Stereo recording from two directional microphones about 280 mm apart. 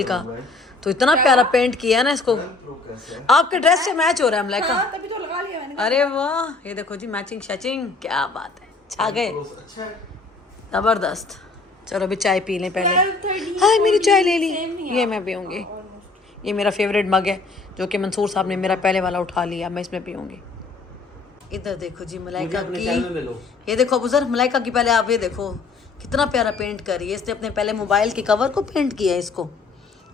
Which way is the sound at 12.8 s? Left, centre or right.
Right.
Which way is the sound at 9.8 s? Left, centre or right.
Centre.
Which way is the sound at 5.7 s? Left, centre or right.
Centre.